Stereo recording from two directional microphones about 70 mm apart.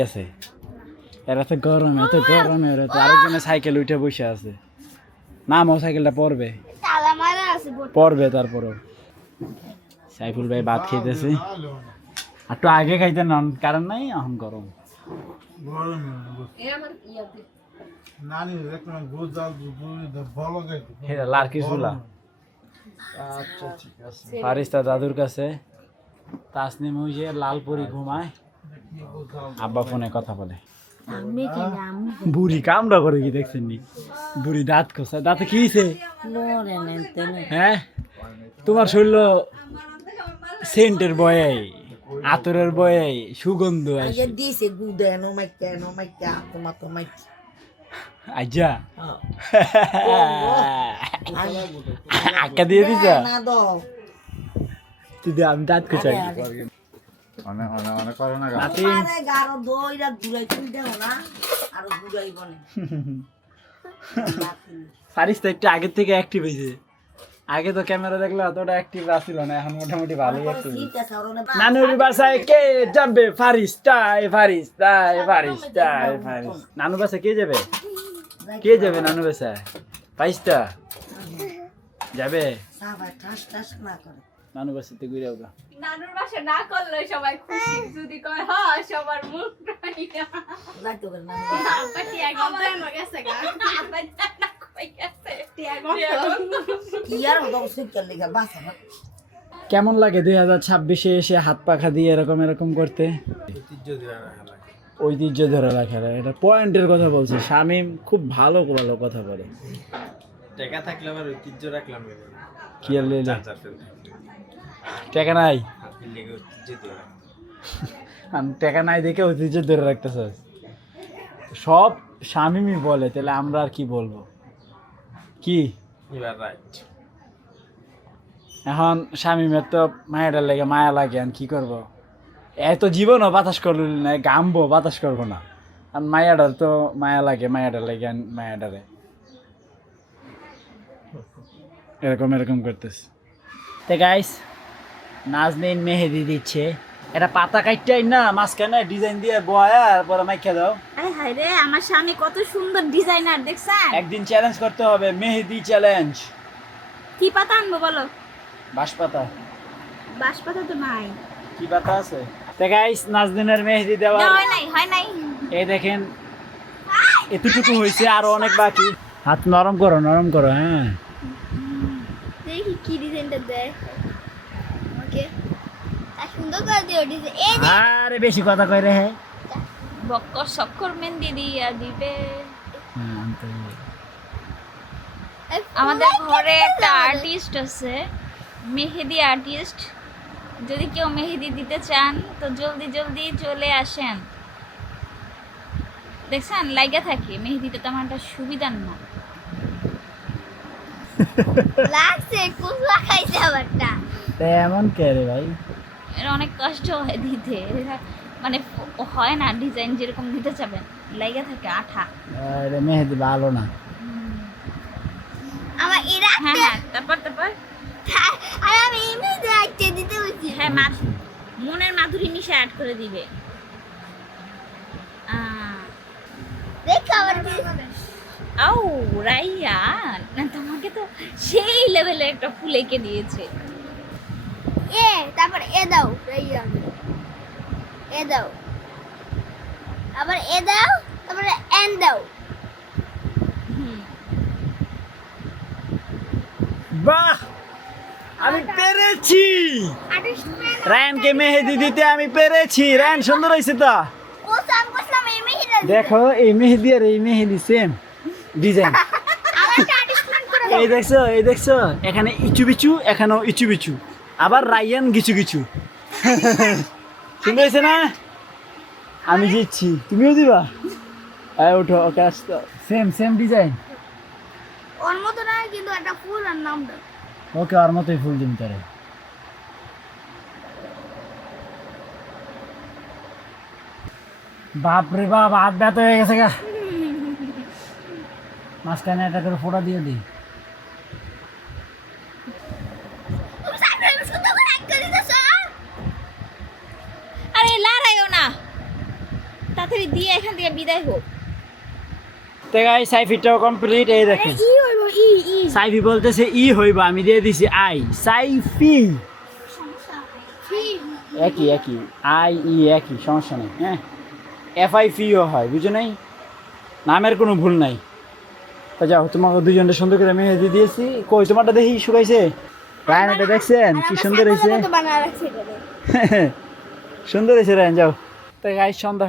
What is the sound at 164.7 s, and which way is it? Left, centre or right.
A child's voice, centre.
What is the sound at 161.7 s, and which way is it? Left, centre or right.
Speech, centre.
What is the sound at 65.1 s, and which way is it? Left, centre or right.
Speech, centre.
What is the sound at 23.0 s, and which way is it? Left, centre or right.
Speech, left.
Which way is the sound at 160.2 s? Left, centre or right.
Centre.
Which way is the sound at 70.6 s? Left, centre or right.
Left.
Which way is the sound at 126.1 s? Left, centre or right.
Centre.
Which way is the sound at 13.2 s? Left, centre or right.
Left.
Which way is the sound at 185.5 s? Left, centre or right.
Centre.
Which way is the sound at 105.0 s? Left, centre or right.
Right.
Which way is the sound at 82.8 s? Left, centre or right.
Left.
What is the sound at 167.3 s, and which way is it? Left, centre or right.
Speech, centre.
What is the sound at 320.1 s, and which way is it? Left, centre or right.
A man's voice, left.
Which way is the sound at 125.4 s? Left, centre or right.
Centre.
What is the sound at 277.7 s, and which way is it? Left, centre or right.
Speech, centre.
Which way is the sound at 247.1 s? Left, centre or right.
Left.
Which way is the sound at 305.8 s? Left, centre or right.
Centre.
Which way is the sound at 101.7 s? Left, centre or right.
Right.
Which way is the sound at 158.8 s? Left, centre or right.
Centre.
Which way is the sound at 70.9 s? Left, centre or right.
Left.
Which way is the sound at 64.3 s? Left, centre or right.
Left.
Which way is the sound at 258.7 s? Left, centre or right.
Centre.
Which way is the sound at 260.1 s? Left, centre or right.
Right.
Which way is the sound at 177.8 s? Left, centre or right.
Left.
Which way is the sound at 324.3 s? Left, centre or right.
Left.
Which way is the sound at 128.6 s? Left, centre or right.
Centre.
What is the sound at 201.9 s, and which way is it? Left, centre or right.
A woman's voice, centre.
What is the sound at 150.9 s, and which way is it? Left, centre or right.
A woman's voice, right.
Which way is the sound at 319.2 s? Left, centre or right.
Left.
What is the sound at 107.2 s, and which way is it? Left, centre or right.
Speech, right.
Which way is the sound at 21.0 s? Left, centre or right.
Centre.